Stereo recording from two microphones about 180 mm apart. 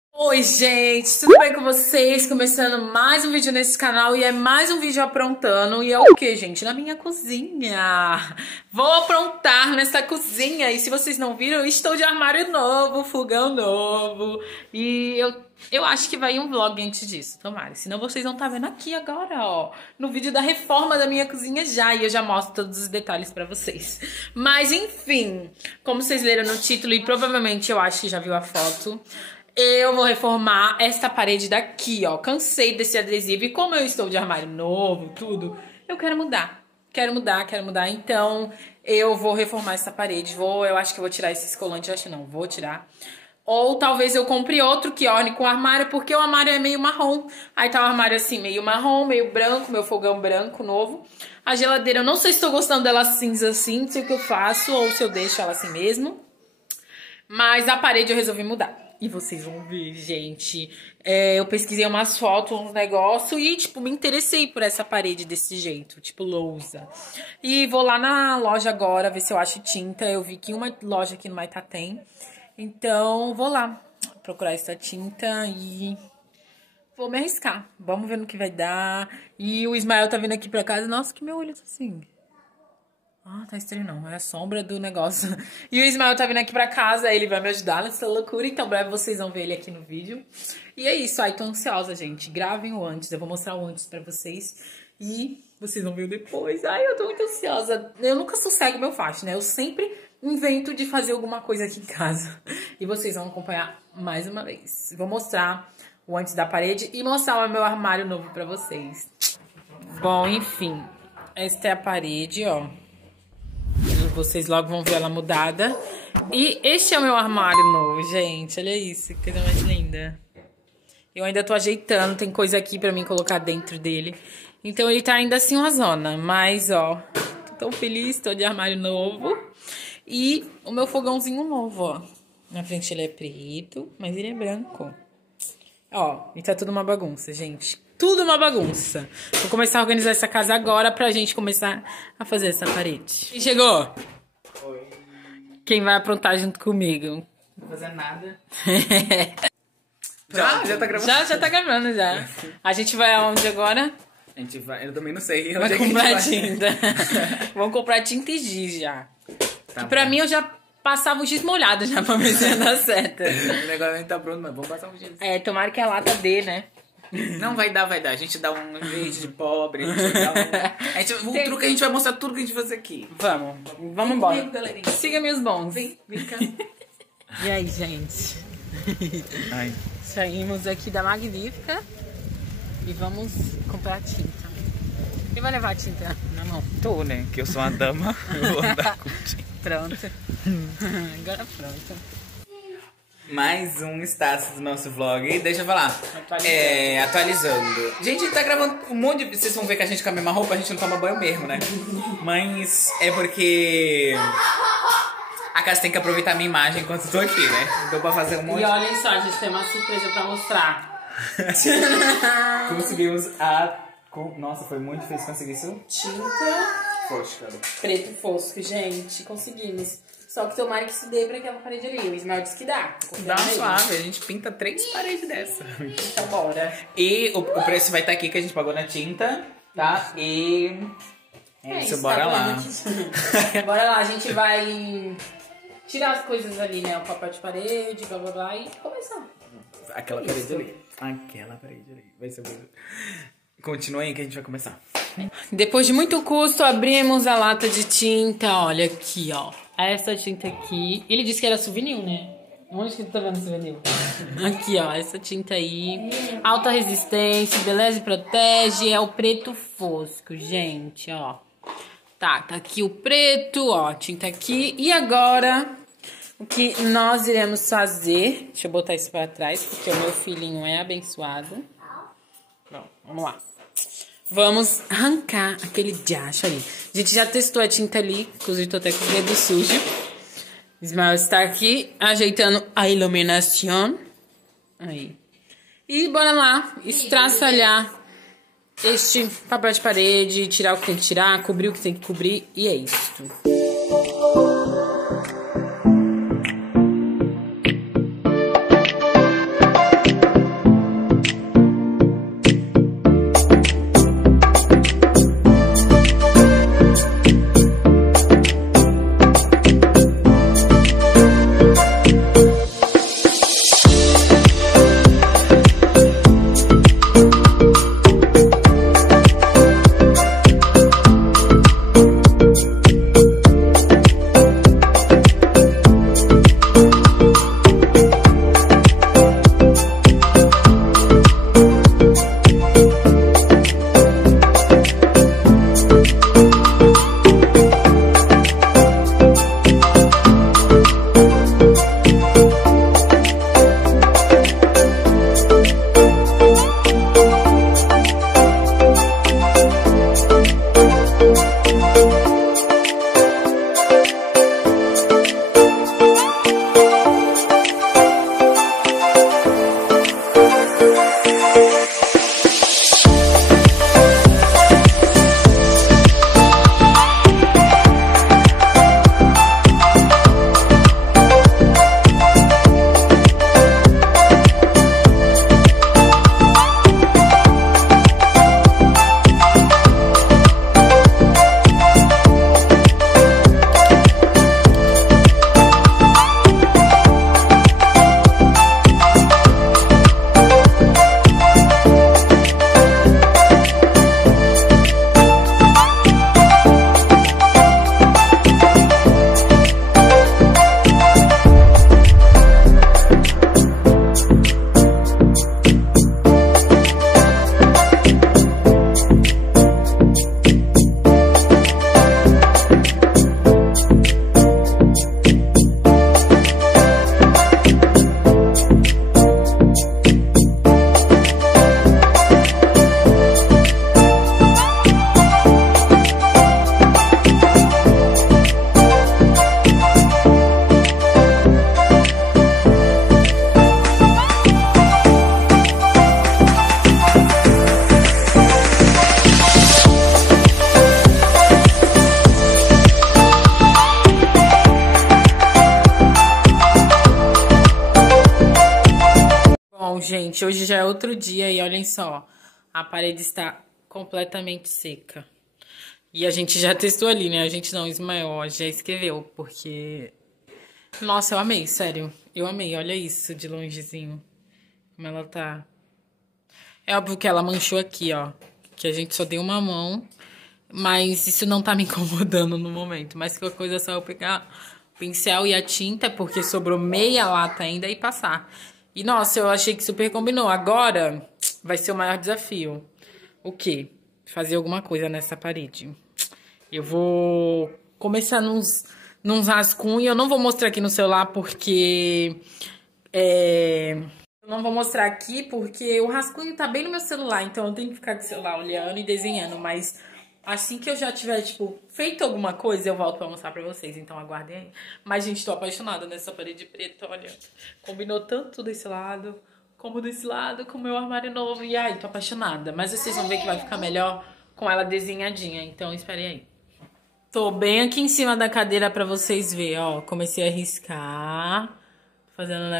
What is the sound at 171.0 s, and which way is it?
Mantra, 15° right (ahead or behind).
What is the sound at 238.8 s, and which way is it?
Music, 20° right (ahead or behind).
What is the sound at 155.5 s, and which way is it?
A woman's voice, centre (ahead or behind).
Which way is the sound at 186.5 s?
Centre (ahead or behind).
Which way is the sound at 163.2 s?
20° right (ahead or behind).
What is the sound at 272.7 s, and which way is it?
A woman's voice, 10° right (ahead or behind).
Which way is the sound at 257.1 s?
10° left (ahead or behind).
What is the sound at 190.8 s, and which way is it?
Speech, 10° right (ahead or behind).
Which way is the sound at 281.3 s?
10° right (ahead or behind).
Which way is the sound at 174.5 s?
15° right (ahead or behind).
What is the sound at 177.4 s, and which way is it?
Mantra, 15° right (ahead or behind).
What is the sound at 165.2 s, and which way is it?
A woman's voice, centre (ahead or behind).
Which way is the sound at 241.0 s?
10° left (ahead or behind).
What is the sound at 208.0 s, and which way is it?
Speech, 15° right (ahead or behind).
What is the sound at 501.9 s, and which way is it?
Speech, 5° right (ahead or behind).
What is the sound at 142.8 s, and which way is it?
A woman's voice, 10° right (ahead or behind).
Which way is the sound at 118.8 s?
Centre (ahead or behind).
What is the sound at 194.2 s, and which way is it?
Speech, centre (ahead or behind).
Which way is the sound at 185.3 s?
20° right (ahead or behind).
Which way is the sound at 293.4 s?
Centre (ahead or behind).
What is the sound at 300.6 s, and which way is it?
Music, centre (ahead or behind).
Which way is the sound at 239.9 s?
Centre (ahead or behind).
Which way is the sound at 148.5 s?
10° right (ahead or behind).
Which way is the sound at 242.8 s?
Centre (ahead or behind).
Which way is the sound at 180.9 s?
15° right (ahead or behind).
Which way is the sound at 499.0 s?
10° right (ahead or behind).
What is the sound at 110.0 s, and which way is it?
A woman's voice, 5° right (ahead or behind).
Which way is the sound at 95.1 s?
15° right (ahead or behind).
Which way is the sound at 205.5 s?
Centre (ahead or behind).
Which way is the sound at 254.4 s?
Centre (ahead or behind).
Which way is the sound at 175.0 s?
5° left (ahead or behind).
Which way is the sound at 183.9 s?
15° right (ahead or behind).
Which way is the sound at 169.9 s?
Centre (ahead or behind).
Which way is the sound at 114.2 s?
5° right (ahead or behind).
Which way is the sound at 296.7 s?
Centre (ahead or behind).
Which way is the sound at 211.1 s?
Centre (ahead or behind).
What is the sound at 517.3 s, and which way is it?
A woman's voice, centre (ahead or behind).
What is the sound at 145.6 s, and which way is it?
Speech, 10° right (ahead or behind).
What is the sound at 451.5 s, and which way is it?
A woman's voice, 15° right (ahead or behind).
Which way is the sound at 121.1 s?
Centre (ahead or behind).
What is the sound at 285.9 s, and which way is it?
A woman's voice, 20° right (ahead or behind).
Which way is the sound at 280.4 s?
20° right (ahead or behind).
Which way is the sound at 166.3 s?
5° left (ahead or behind).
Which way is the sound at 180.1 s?
25° right (ahead or behind).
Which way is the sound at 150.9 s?
Centre (ahead or behind).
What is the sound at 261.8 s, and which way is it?
A woman's voice, centre (ahead or behind).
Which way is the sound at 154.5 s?
15° right (ahead or behind).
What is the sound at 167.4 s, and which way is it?
Speech, 15° right (ahead or behind).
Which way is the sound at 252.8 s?
10° left (ahead or behind).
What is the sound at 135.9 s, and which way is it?
Speech, 15° right (ahead or behind).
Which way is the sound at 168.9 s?
15° right (ahead or behind).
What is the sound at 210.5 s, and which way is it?
Speech, 15° right (ahead or behind).